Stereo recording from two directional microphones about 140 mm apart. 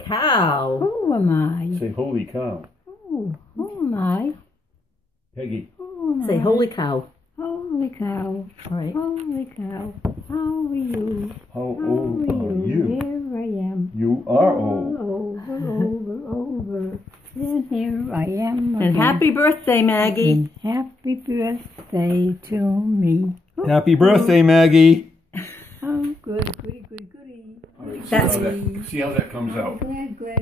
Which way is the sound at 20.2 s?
25° right (ahead or behind).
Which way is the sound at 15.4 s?
20° left (ahead or behind).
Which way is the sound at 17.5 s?
Centre (ahead or behind).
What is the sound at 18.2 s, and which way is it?
Speech, 20° right (ahead or behind).